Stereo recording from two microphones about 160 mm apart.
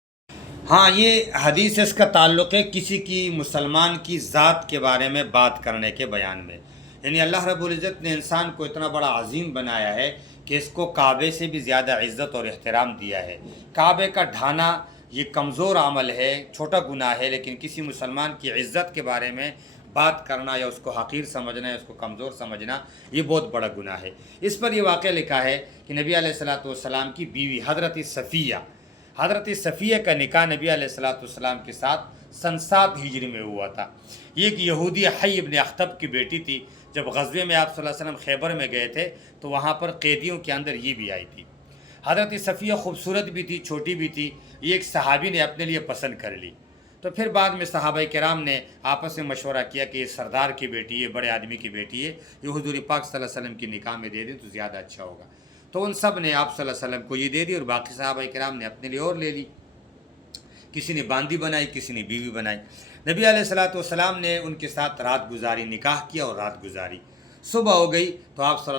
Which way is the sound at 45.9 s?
20° right (ahead or behind).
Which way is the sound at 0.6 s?
20° right (ahead or behind).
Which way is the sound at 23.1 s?
25° right (ahead or behind).